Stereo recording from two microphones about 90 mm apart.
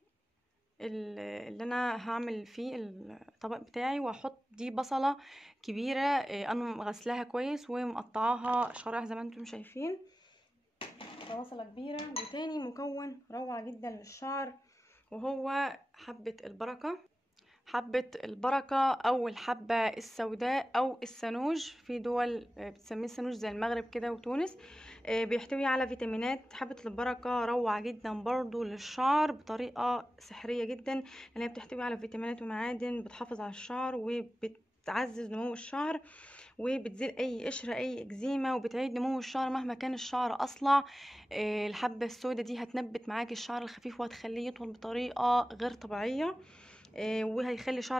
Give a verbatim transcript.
اللي انا هعمل فيه الطبق بتاعي، وهحط دي بصله كبيره انا غسلاها كويس ومقطعاها شرايح زي ما انتم شايفين، بصله كبيره. وتاني مكون روعه جدا للشعر وهو حبه البركه. حبه البركه او الحبه السوداء او السنوج، في دول بتسميه السنوج زي المغرب كده وتونس، بيحتوي على فيتامينات. حبة البركة روعة جدا برضو للشعر بطريقة سحرية جدا، لأنها بتحتوي على فيتامينات ومعادن بتحافظ على الشعر وبتعزز نمو الشعر وبتزيل اي قشرة اي اكزيما وبتعيد نمو الشعر مهما كان الشعر اصلع. الحبة السوداء دي هتنبت معاكي الشعر الخفيف وهتخليه يطول بطريقة غير طبيعية، وهيخلي شعر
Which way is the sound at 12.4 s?
50° left (ahead or behind).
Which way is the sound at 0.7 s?
Centre (ahead or behind).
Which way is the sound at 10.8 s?
75° left (ahead or behind).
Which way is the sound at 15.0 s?
10° left (ahead or behind).